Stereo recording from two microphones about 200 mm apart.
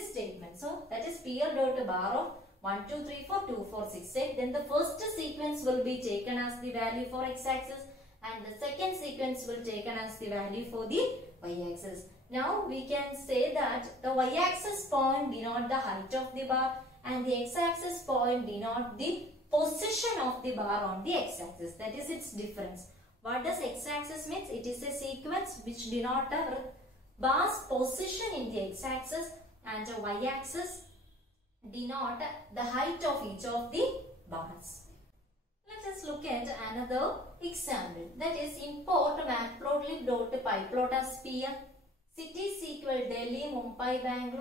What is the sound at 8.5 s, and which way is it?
A woman's voice, centre (ahead or behind).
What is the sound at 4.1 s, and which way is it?
A woman's voice, centre (ahead or behind).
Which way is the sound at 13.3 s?
Centre (ahead or behind).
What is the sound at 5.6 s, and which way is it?
A woman's voice, centre (ahead or behind).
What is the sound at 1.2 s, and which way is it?
A woman's voice, centre (ahead or behind).